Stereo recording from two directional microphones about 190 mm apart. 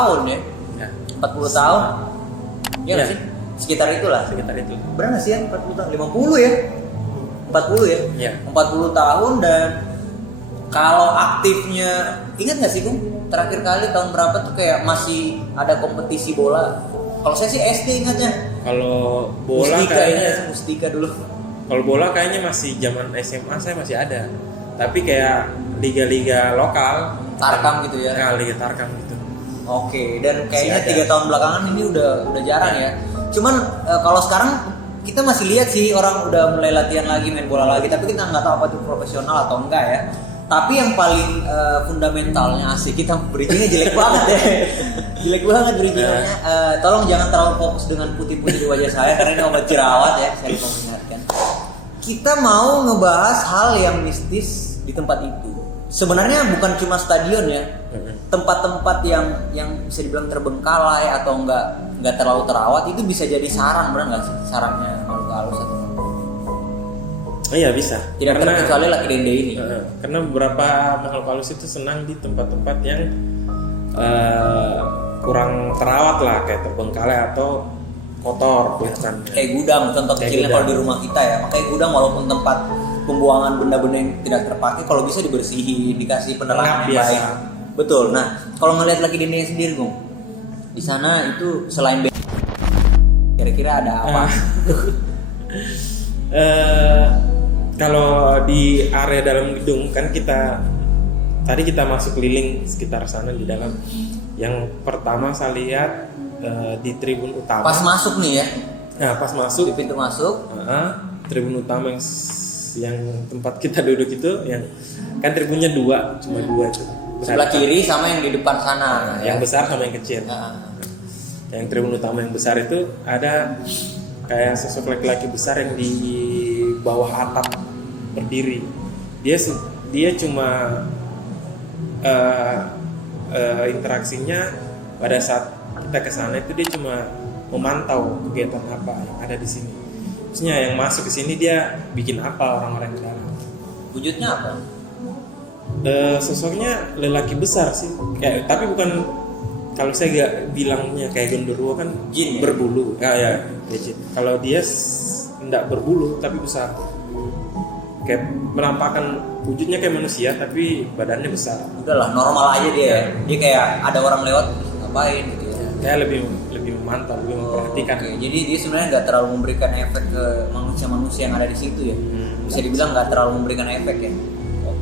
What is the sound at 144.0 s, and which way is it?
A man's voice, 25° left (ahead or behind).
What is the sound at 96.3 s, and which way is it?
Speech, 45° left (ahead or behind).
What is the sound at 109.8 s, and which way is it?
A man's voice, 25° left (ahead or behind).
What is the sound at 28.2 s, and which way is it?
A man's voice, 45° left (ahead or behind).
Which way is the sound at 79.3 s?
35° left (ahead or behind).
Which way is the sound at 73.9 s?
45° left (ahead or behind).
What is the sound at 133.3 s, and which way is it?
Speech, 40° left (ahead or behind).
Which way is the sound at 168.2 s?
25° left (ahead or behind).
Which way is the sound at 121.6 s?
40° left (ahead or behind).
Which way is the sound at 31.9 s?
25° left (ahead or behind).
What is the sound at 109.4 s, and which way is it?
Speech, 45° left (ahead or behind).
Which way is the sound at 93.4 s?
30° left (ahead or behind).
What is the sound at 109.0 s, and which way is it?
Speech, 45° left (ahead or behind).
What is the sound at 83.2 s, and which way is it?
A man's voice, 25° left (ahead or behind).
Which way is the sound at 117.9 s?
25° left (ahead or behind).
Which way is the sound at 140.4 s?
45° left (ahead or behind).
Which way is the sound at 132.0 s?
45° left (ahead or behind).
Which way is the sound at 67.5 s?
45° left (ahead or behind).